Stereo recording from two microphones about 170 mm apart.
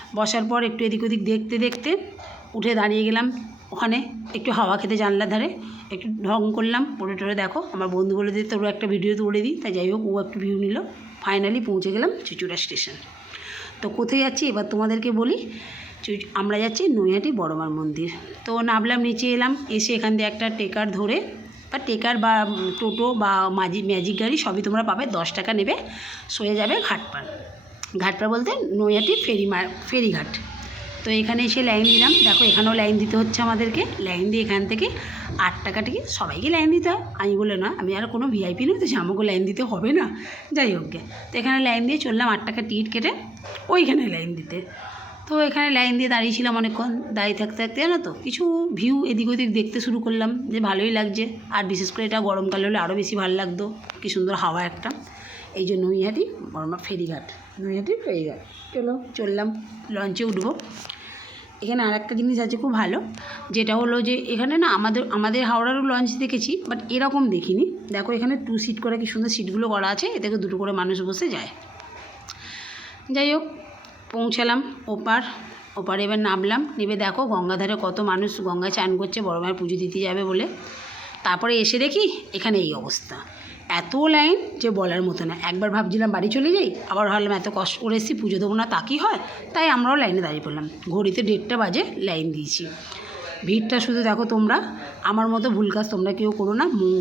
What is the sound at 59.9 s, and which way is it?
A woman's voice, 5° right (ahead or behind).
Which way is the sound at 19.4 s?
Centre (ahead or behind).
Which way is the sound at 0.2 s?
Centre (ahead or behind).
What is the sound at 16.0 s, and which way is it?
Speech, centre (ahead or behind).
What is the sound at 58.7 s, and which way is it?
Speech, 15° right (ahead or behind).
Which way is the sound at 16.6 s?
10° right (ahead or behind).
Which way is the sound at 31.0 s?
Centre (ahead or behind).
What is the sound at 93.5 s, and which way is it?
A woman's voice, 5° right (ahead or behind).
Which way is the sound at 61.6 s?
25° right (ahead or behind).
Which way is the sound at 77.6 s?
10° left (ahead or behind).